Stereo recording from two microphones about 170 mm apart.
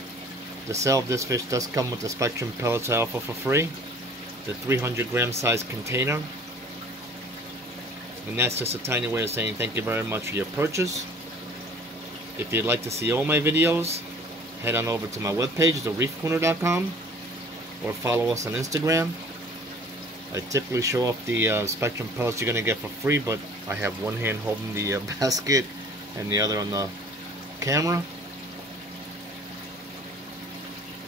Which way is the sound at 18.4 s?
20° right (ahead or behind).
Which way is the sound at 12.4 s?
15° right (ahead or behind).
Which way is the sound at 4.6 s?
15° right (ahead or behind).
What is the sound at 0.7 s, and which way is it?
Speech, 20° right (ahead or behind).